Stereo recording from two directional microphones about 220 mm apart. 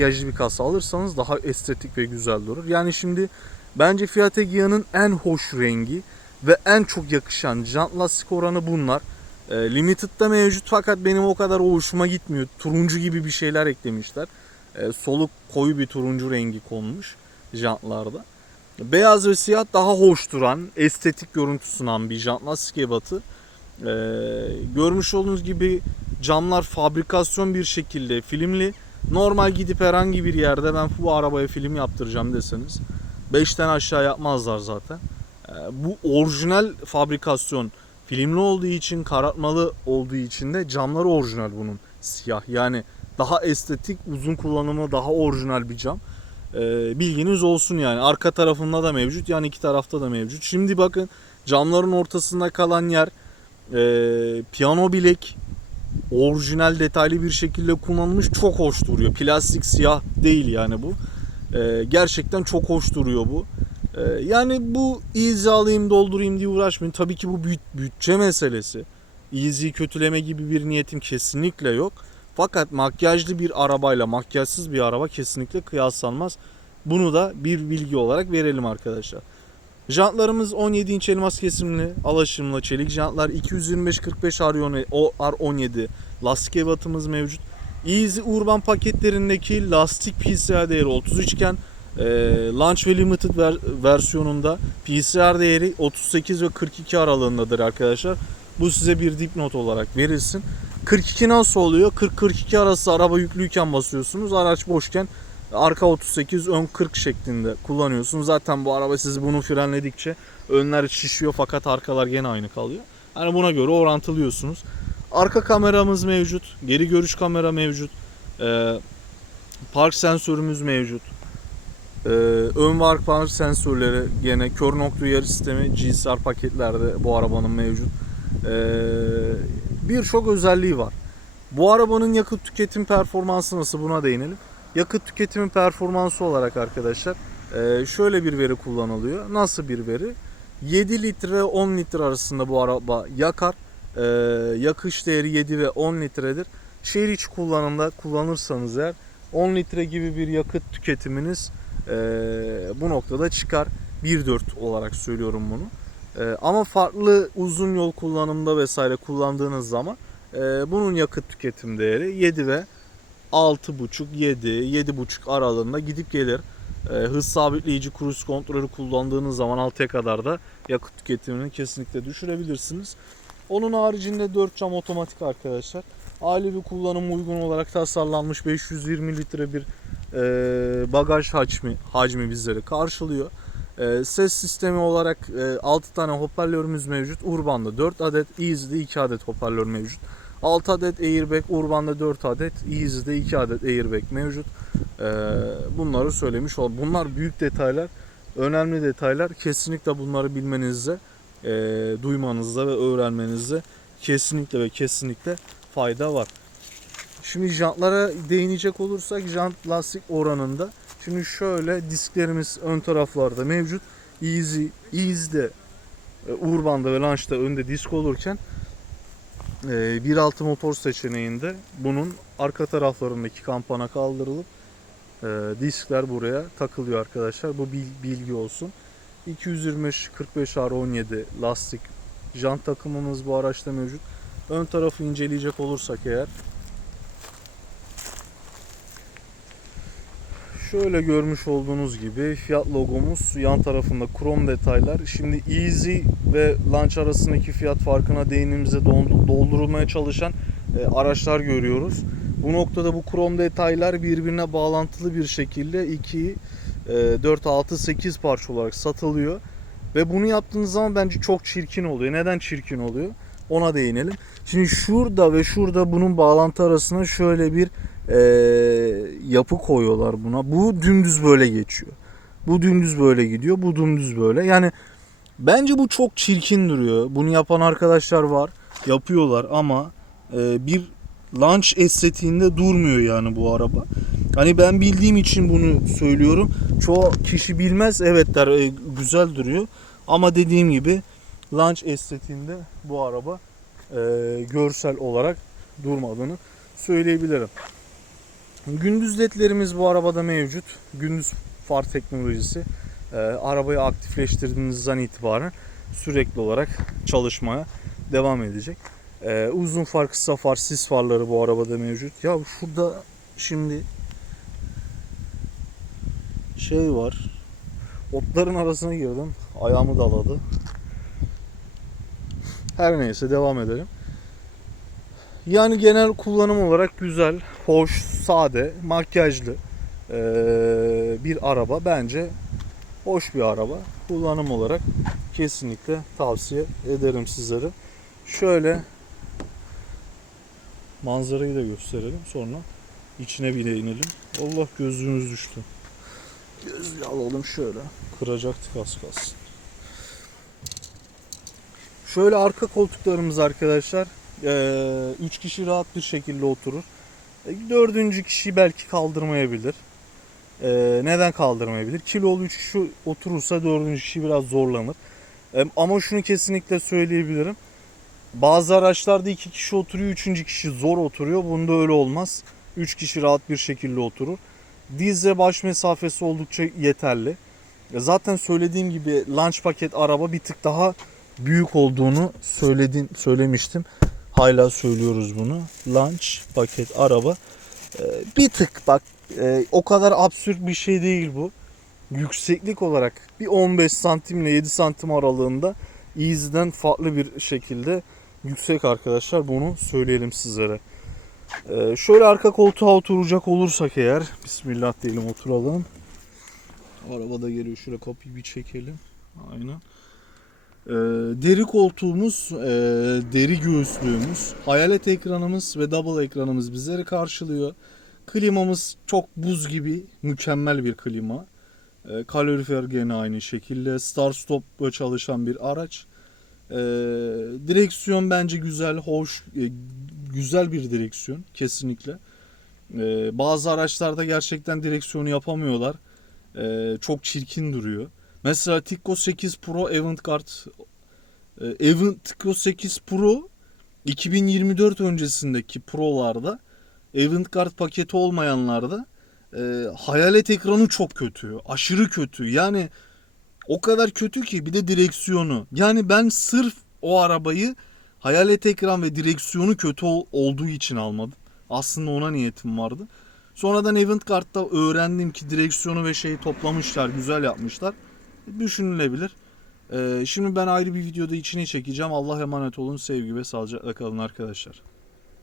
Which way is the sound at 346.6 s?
20° right (ahead or behind).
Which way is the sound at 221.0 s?
5° left (ahead or behind).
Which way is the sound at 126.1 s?
15° right (ahead or behind).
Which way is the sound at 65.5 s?
20° right (ahead or behind).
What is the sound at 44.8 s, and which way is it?
Speech, 10° right (ahead or behind).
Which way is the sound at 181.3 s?
15° right (ahead or behind).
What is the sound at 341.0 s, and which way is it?
Speech, 30° right (ahead or behind).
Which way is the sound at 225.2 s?
10° right (ahead or behind).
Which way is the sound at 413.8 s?
40° left (ahead or behind).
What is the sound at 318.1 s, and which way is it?
Speech, 10° right (ahead or behind).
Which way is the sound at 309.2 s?
10° right (ahead or behind).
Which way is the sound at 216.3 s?
5° right (ahead or behind).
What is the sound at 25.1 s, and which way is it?
Speech, 25° left (ahead or behind).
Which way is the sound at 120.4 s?
10° left (ahead or behind).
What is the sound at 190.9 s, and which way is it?
Speech, 15° right (ahead or behind).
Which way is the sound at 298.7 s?
15° right (ahead or behind).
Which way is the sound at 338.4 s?
15° right (ahead or behind).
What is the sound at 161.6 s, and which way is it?
Speech, centre (ahead or behind).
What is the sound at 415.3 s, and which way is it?
Speech, 35° left (ahead or behind).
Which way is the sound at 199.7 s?
20° right (ahead or behind).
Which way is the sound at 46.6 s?
25° right (ahead or behind).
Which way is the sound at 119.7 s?
30° left (ahead or behind).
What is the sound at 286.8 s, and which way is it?
Speech, 15° right (ahead or behind).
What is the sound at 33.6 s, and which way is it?
Speech, 15° left (ahead or behind).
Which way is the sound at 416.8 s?
20° left (ahead or behind).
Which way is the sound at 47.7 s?
25° right (ahead or behind).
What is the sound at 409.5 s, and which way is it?
Speech, 30° left (ahead or behind).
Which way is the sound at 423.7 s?
30° left (ahead or behind).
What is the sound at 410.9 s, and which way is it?
Speech, 10° left (ahead or behind).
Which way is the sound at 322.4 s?
15° left (ahead or behind).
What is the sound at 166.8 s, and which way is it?
Speech, 20° left (ahead or behind).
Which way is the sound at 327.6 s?
10° right (ahead or behind).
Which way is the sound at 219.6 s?
15° left (ahead or behind).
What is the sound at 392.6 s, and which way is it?
Speech, 10° right (ahead or behind).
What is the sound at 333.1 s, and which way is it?
Speech, 15° right (ahead or behind).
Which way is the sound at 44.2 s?
5° left (ahead or behind).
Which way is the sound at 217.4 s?
5° left (ahead or behind).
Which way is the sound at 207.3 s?
15° right (ahead or behind).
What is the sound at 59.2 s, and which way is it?
Speech, 20° right (ahead or behind).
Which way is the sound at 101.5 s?
20° right (ahead or behind).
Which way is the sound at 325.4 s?
20° left (ahead or behind).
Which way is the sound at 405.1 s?
20° left (ahead or behind).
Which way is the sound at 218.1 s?
20° left (ahead or behind).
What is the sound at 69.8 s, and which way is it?
Speech, 30° right (ahead or behind).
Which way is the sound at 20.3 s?
5° left (ahead or behind).